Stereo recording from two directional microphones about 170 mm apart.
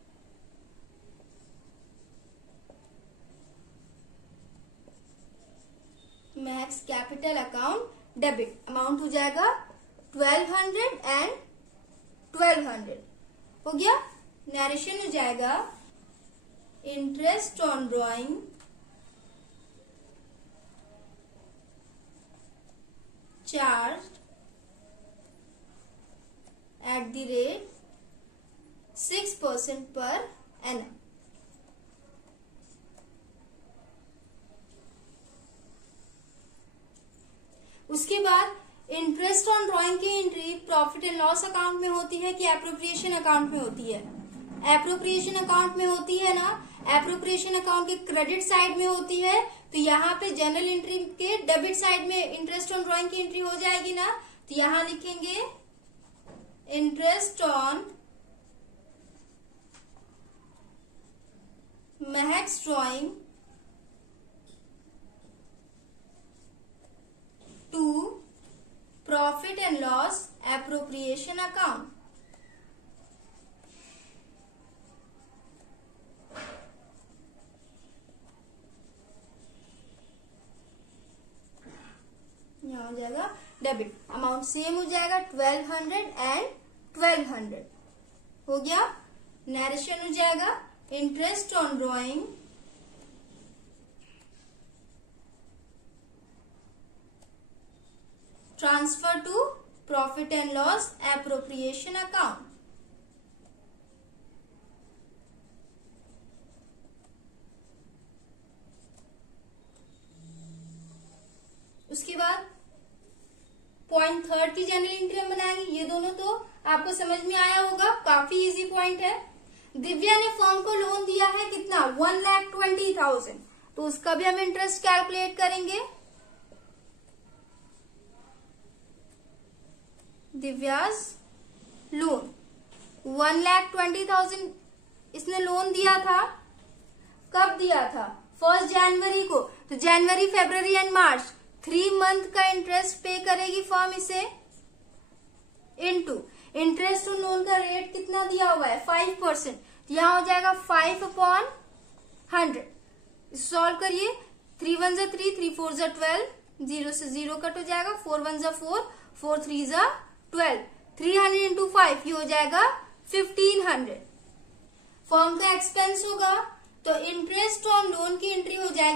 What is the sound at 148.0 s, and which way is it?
A woman's voice, 20° left (ahead or behind).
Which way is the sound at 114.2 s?
30° left (ahead or behind).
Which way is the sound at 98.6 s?
30° left (ahead or behind).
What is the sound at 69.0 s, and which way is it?
A woman's voice, 35° left (ahead or behind).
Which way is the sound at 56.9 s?
35° left (ahead or behind).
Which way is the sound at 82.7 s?
30° left (ahead or behind).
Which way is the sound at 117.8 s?
35° left (ahead or behind).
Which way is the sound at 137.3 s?
20° left (ahead or behind).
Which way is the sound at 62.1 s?
35° left (ahead or behind).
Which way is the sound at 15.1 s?
35° left (ahead or behind).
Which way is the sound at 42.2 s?
30° left (ahead or behind).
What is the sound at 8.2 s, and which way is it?
A woman's voice, 40° left (ahead or behind).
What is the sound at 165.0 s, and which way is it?
A woman's voice, 25° left (ahead or behind).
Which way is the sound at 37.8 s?
35° left (ahead or behind).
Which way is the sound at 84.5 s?
20° left (ahead or behind).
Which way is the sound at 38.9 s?
30° left (ahead or behind).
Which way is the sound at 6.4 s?
30° left (ahead or behind).